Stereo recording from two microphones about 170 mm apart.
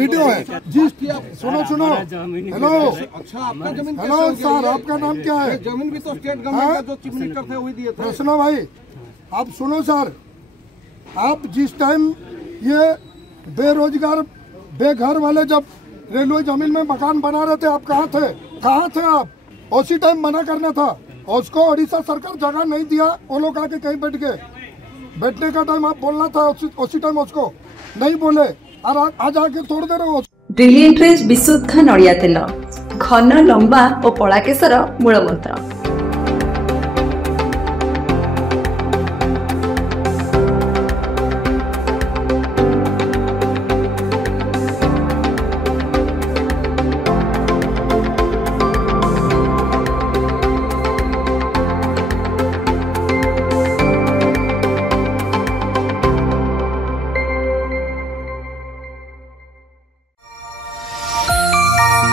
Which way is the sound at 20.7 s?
25° right (ahead or behind).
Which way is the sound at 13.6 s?
20° right (ahead or behind).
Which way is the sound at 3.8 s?
35° right (ahead or behind).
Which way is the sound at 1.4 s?
20° right (ahead or behind).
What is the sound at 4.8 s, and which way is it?
Speech, 20° right (ahead or behind).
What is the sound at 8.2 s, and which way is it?
Speech, 20° right (ahead or behind).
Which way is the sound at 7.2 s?
75° right (ahead or behind).